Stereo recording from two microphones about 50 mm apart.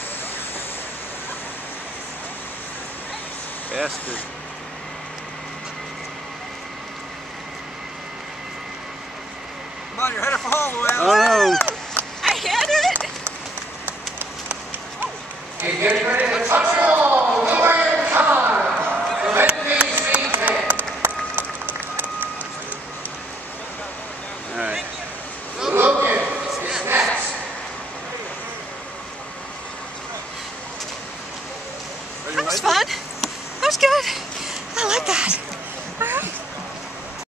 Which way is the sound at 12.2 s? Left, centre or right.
Centre.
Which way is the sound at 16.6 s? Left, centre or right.
Right.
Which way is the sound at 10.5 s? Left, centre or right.
Left.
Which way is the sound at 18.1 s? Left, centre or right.
Right.